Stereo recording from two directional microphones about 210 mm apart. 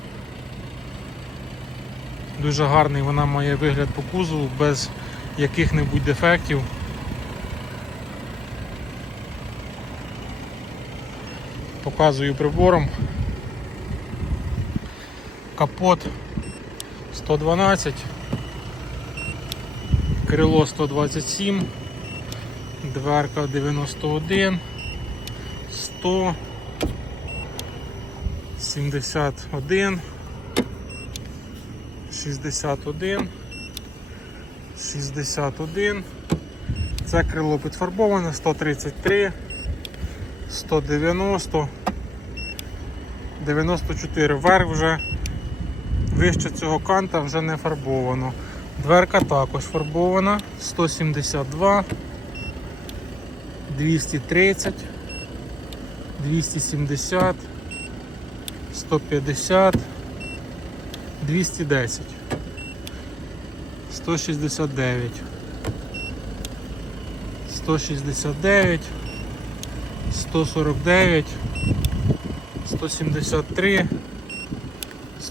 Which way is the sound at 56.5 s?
20° right (ahead or behind).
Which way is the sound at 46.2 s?
15° right (ahead or behind).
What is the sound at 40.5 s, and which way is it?
Speech, 15° right (ahead or behind).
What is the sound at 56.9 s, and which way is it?
Speech, centre (ahead or behind).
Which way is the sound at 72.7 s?
5° right (ahead or behind).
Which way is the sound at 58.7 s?
Centre (ahead or behind).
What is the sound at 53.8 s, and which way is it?
Speech, 20° right (ahead or behind).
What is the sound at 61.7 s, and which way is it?
Speech, 5° right (ahead or behind).